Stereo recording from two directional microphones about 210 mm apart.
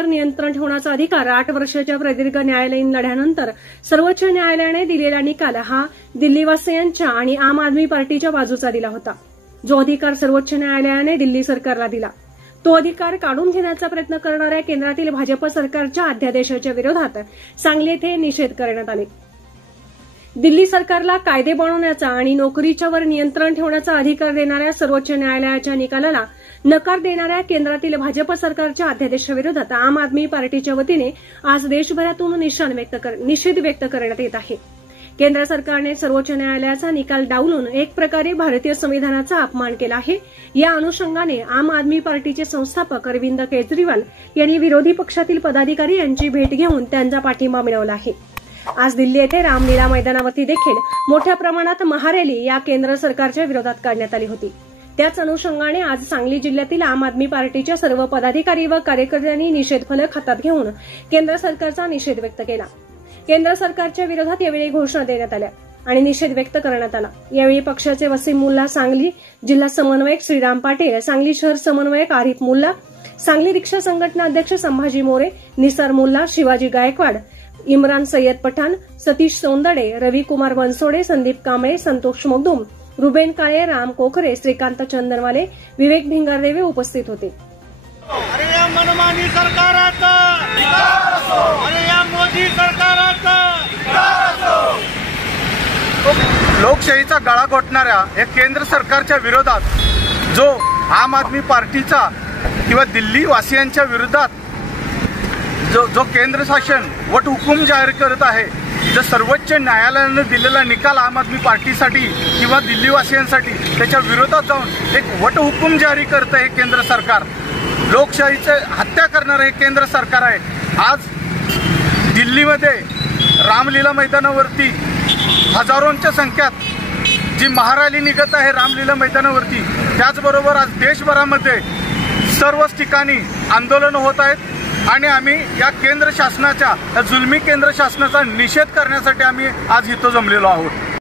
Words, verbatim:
नियंत्रण ठेवण्याचा अधिकार आठ वर्षाच्या प्रदीर्घ न्यायालयीन लढ्यानंतर सर्वोच्च न्यायालयाने दिलेला निकाल हा दिल्लीवासियांच्या आणि आम आदमी पार्टीच्या बाजूचा दिला होता. जो अधिकार सर्वोच्च न्यायालयाने दिल्ली सरकारला दिला तो अधिकार काढून घेण्याचा प्रयत्न करणाऱ्या केंद्रातील भाजप सरकारच्या अध्यादेशाच्या विरोधात सांगली येथे निषेध करण्यात आले. दिल्ली सरकारला कायदे बनवण्याचा आणि नोकरीच्यावर नियंत्रण ठेवण्याचा अधिकार देणाऱ्या सर्वोच्च न्यायालयाच्या निकालाला नकार देणाऱ्या केंद्रातील भाजप सरकारच्या अध्यादेशाविरोधात आम आदमी पार्टीच्या वतीने आज देशभरातून निषेध व्यक्त करण्यात येत आहे. केंद्र सरकारने सर्वोच्च न्यायालयाचा निकाल डावलून एक प्रकारे भारतीय संविधानाचा अपमान केला आहे. या अनुषंगाने आम आदमी पार्टीचे संस्थापक अरविंद केजरीवाल यांनी विरोधी पक्षातील पदाधिकारी यांची भेट घेऊन त्यांचा पाठिंबा मिळवला आहे. आज दिल्ली येथे रामलीला मैदानावरती देखील मोठ्या प्रमाणात महारॅली या केंद्र सरकारच्या विरोधात काढण्यात आली होती. त्याच अनुषंगाने आज सांगली जिल्ह्यातील आम आदमी पार्टीच्या सर्व पदाधिकारी व कार्यकर्त्यांनी निषेध फलक हातात घेऊन केंद्र सरकारचा निषेध व्यक्त केला. केंद्र सरकारच्या विरोधात यावेळी घोषणा देण्यात आल्या आणि निषेध व्यक्त करण्यात आला. यावेळी पक्षाचे वसीम मुल्ला, सांगली जिल्हा समन्वयक श्रीराम पाटील, सांगली शहर समन्वयक आरिफ मुल्ला, सांगली रिक्षा संघटना अध्यक्ष संभाजी मोरे, निसार मुल्ला, शिवाजी गायकवाड, इम्रान सय्यद पठाण, सतीश सोंदडे, रविकुमार बनसोडे, संदीप कांबळे, संतोष मगदूम, रुबेन काळे, राम कोखरे, श्रीकांत चंदनवाले, विवेक भिंगारदेवे उपस्थित होते. अरे या मनमानी सरकाराचा धिक्कार असो, अरे या मोदी सरकाराचा धिक्कार असो. लोकशाहीचा गळा घोटणाऱ्या हे केंद्र सरकारच्या विरोधात जो आम आदमी पार्टीचा किंवा दिल्ली वासियांच्या विरोधात जो जो केंद्र शासन वटहुकूम जाहीर करत आहे, जो सर्वोच्च न्यायालयाने दिलेला निकाल आम आदमी पार्टीसाठी किंवा दिल्लीवासियांसाठी त्याच्या विरोधात जाऊन एक वटहुकूम जारी करत आहे केंद्र सरकार. लोकशाहीचे हत्या करणारे हे केंद्र सरकार आहे. आज दिल्लीमध्ये रामलीला मैदानावरती हजारोंच्या संख्यात जी महारॅली निघत आहे रामलीला मैदानावरती, त्याचबरोबर आज देशभरामध्ये सर्वच ठिकाणी आंदोलन होत आहेत आणि आम्ही या केंद्र शासनाच्या या जुलमी केंद्र शासनाचा निषेध करण्यासाठी आम्ही आज इथं जमलेलो आहोत.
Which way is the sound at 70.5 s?
10° right (ahead or behind).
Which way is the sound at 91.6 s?
5° right (ahead or behind).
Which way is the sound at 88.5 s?
35° right (ahead or behind).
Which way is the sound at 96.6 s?
5° right (ahead or behind).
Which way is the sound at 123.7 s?
5° right (ahead or behind).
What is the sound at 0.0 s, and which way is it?
A woman's voice, 10° right (ahead or behind).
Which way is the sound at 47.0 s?
10° right (ahead or behind).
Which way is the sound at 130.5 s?
5° right (ahead or behind).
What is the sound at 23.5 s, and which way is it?
A woman's voice, 10° right (ahead or behind).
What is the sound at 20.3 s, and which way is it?
A woman's voice, 10° right (ahead or behind).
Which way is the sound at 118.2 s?
5° right (ahead or behind).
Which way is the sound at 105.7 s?
5° right (ahead or behind).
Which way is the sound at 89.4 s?
25° right (ahead or behind).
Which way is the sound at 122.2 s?
5° right (ahead or behind).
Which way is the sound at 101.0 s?
5° right (ahead or behind).